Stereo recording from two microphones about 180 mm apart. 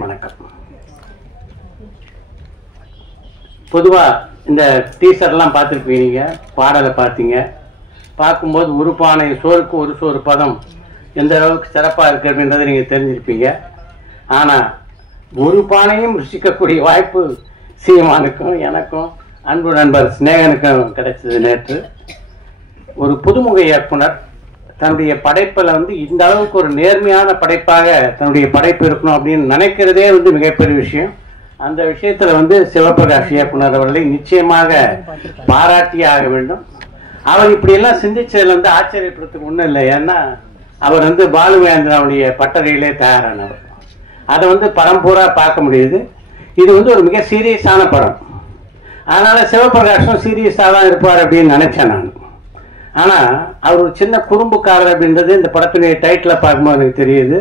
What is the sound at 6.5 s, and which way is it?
A man's voice, 35° left (ahead or behind).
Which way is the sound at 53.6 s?
35° left (ahead or behind).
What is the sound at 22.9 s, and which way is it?
Speech, 35° left (ahead or behind).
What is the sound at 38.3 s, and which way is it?
A man's voice, 35° left (ahead or behind).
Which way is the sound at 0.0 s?
35° left (ahead or behind).